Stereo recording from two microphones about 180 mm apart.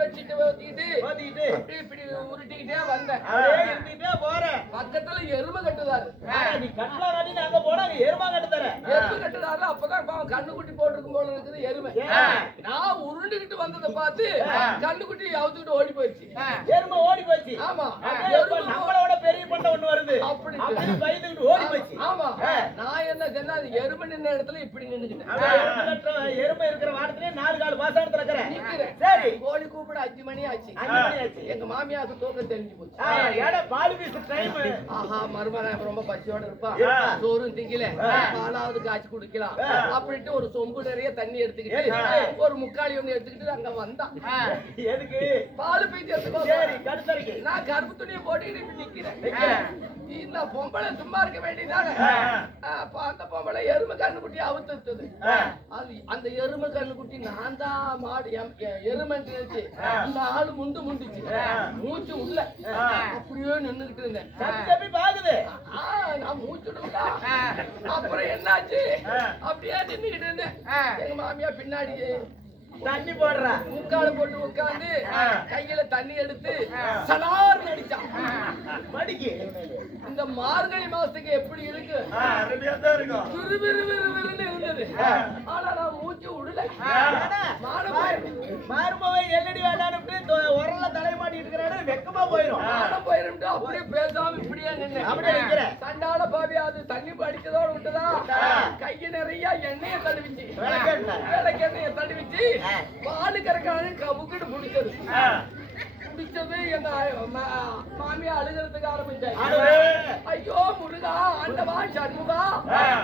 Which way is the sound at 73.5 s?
Centre (ahead or behind).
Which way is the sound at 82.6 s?
10° left (ahead or behind).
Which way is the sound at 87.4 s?
5° left (ahead or behind).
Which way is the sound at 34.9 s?
Centre (ahead or behind).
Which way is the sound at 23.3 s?
Centre (ahead or behind).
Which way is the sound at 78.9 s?
10° left (ahead or behind).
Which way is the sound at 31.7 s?
Centre (ahead or behind).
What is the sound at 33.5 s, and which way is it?
Speech, 10° left (ahead or behind).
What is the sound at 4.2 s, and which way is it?
A man's voice, 10° right (ahead or behind).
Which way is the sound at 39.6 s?
10° left (ahead or behind).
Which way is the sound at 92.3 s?
10° left (ahead or behind).